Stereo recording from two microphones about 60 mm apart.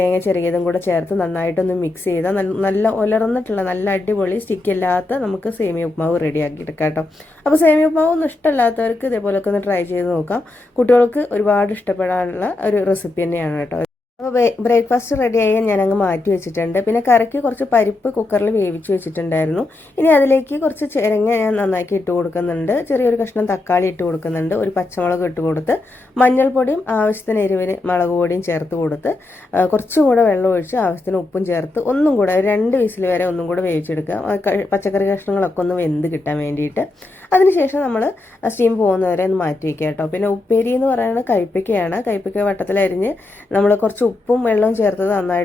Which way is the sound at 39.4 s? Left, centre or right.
Left.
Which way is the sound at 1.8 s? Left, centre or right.
Left.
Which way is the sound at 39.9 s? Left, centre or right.
Left.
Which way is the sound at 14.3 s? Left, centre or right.
Left.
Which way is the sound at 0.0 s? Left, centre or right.
Left.